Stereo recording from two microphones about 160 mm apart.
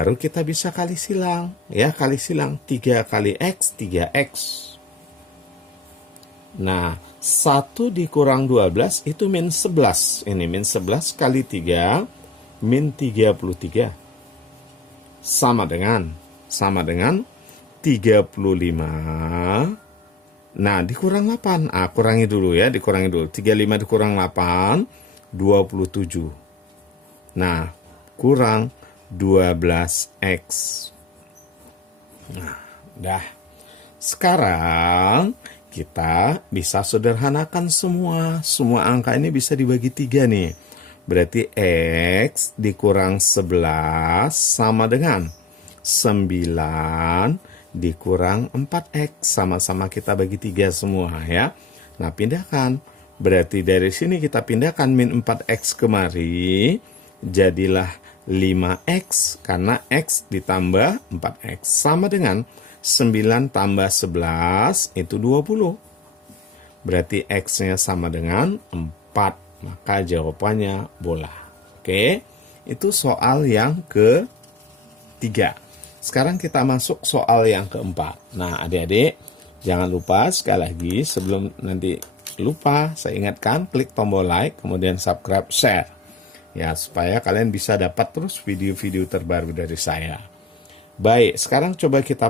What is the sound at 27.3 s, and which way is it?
Speech, 60° left (ahead or behind).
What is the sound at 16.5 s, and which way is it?
Speech, 65° left (ahead or behind).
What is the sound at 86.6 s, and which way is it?
Speech, 70° left (ahead or behind).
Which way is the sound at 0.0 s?
55° left (ahead or behind).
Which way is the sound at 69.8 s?
50° left (ahead or behind).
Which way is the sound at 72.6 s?
60° left (ahead or behind).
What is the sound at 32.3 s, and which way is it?
Speech, 55° left (ahead or behind).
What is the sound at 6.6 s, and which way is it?
Speech, 45° left (ahead or behind).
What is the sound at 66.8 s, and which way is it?
Speech, 60° left (ahead or behind).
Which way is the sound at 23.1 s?
65° left (ahead or behind).